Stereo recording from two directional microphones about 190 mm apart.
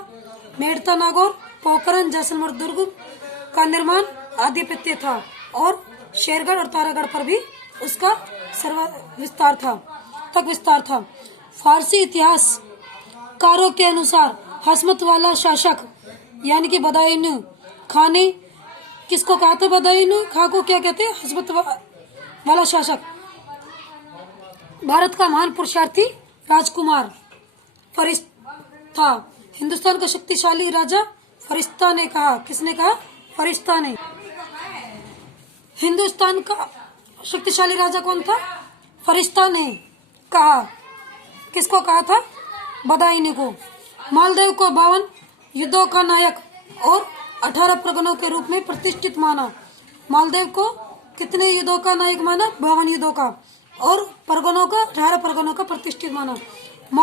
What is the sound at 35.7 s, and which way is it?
A woman's voice, 25° right (ahead or behind).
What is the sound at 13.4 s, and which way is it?
A woman's voice, 35° right (ahead or behind).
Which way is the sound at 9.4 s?
15° right (ahead or behind).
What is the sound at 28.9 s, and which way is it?
A woman's voice, 25° right (ahead or behind).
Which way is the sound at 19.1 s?
35° right (ahead or behind).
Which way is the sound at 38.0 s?
20° right (ahead or behind).